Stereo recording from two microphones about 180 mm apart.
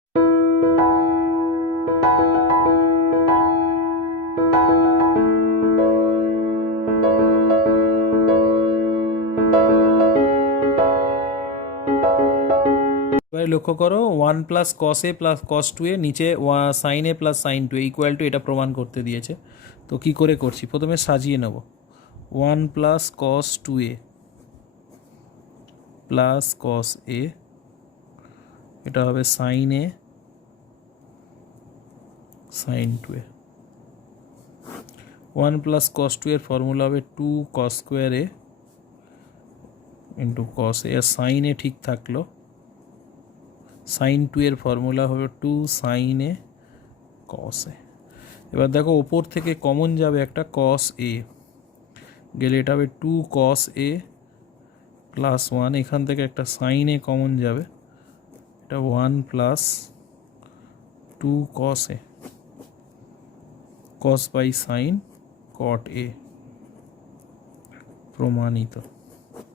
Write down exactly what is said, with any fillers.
লক্ষ্য করো one plus cos এ plus cos two এ নিচে sign A plus sign two A equal to এটা প্রমাণ করতে দিয়েছে। তো কি করে করছি, প্রথমে সাজিয়ে নেব ওয়ান প্লাস কস টু এ প্লাস কস এ, এটা হবে সাইন এ সাইন টু এ। ওয়ান প্লাস কস টু এর ফর্মুলা হবে টু কস স্কোয়ার এ ইন্টু কস এ, সাইন এ ঠিক থাকলো। সাইন টু এর ফর্মুলা হবে টু সাইন এ কস এ। এবার দেখো ওপর থেকে কমন যাবে একটা কস এ, গেলে এটা হবে টু কস এ প্লাস ওয়ান, এখান থেকে একটা সাইন এ কমন যাবে, এটা one plus two cos A, cos by sine কট এ, প্রমাণিত।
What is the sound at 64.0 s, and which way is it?
Speech, 65° left (ahead or behind).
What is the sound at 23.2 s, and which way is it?
Speech, 70° left (ahead or behind).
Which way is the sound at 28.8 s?
70° left (ahead or behind).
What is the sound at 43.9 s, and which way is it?
Speech, 60° left (ahead or behind).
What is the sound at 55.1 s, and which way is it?
Speech, 60° left (ahead or behind).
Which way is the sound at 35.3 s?
55° left (ahead or behind).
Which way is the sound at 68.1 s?
60° left (ahead or behind).